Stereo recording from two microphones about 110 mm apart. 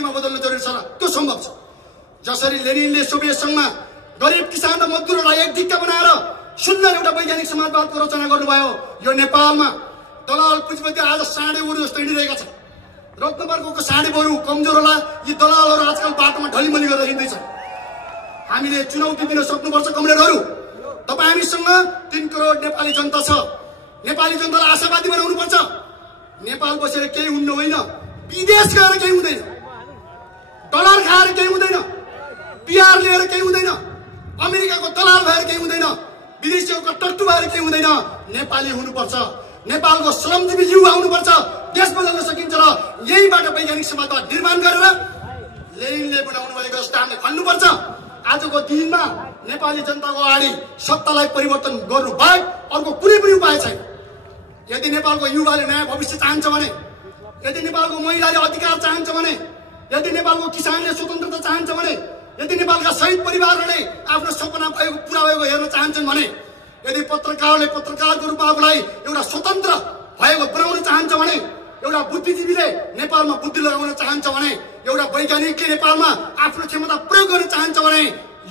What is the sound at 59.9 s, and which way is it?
A man's voice, 30° left (ahead or behind).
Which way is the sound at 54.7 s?
30° left (ahead or behind).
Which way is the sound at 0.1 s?
25° left (ahead or behind).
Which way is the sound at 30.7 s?
25° left (ahead or behind).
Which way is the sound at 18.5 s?
30° left (ahead or behind).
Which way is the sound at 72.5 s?
30° left (ahead or behind).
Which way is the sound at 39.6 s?
30° left (ahead or behind).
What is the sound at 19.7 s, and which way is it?
A man's voice, 25° left (ahead or behind).